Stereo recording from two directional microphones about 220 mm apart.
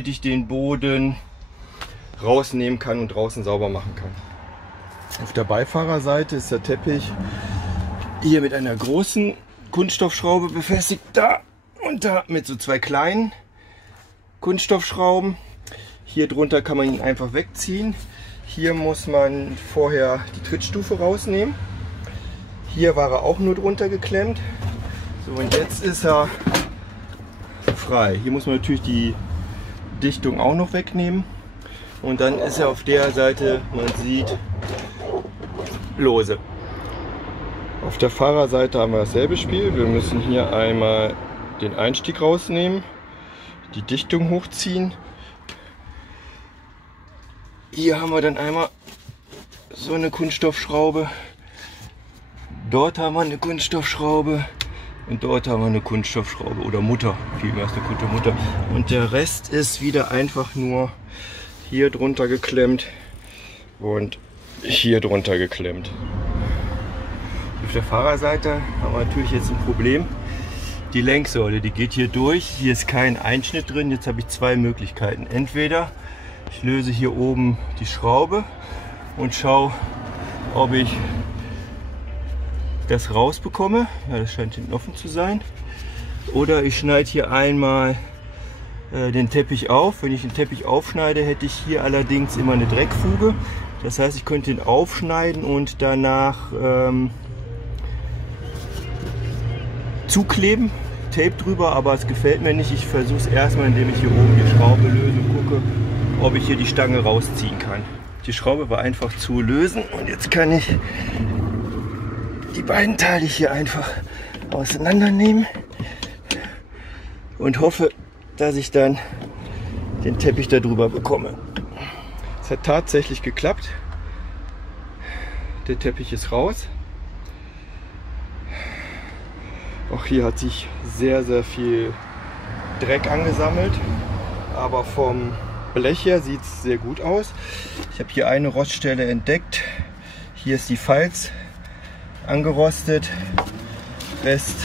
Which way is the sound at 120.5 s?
5° left (ahead or behind).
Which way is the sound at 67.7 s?
10° right (ahead or behind).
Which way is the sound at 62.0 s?
5° right (ahead or behind).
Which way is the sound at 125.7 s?
5° right (ahead or behind).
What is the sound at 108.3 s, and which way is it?
A man's voice, centre (ahead or behind).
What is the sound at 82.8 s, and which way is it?
Speech, 5° right (ahead or behind).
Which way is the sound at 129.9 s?
Centre (ahead or behind).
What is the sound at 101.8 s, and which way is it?
Speech, 15° right (ahead or behind).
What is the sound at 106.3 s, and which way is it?
Speech, 10° right (ahead or behind).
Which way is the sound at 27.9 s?
15° right (ahead or behind).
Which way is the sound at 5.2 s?
15° right (ahead or behind).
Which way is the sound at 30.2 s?
10° right (ahead or behind).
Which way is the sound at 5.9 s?
25° right (ahead or behind).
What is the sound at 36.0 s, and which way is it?
Speech, 15° right (ahead or behind).